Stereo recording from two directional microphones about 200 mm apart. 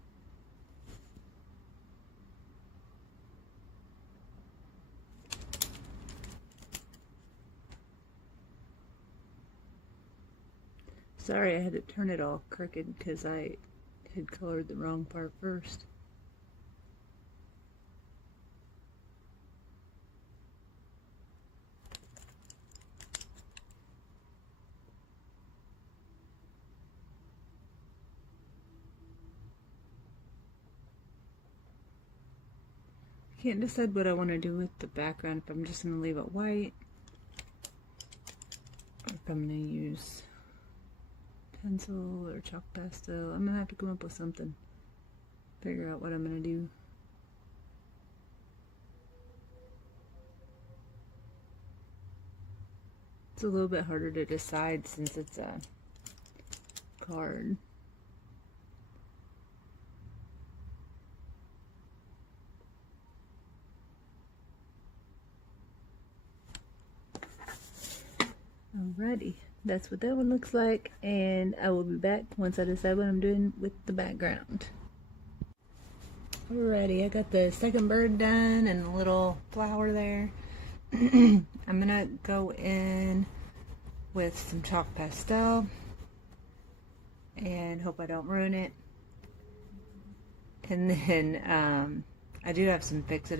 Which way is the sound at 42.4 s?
50° left (ahead or behind).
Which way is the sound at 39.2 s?
50° left (ahead or behind).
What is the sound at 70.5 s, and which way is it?
Speech, 35° left (ahead or behind).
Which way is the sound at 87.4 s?
45° right (ahead or behind).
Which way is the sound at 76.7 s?
45° right (ahead or behind).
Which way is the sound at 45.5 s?
50° left (ahead or behind).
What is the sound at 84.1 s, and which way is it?
A woman's voice, 45° right (ahead or behind).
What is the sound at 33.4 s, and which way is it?
Speech, 50° left (ahead or behind).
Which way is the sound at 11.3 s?
45° left (ahead or behind).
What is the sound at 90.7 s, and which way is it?
A woman's voice, 45° right (ahead or behind).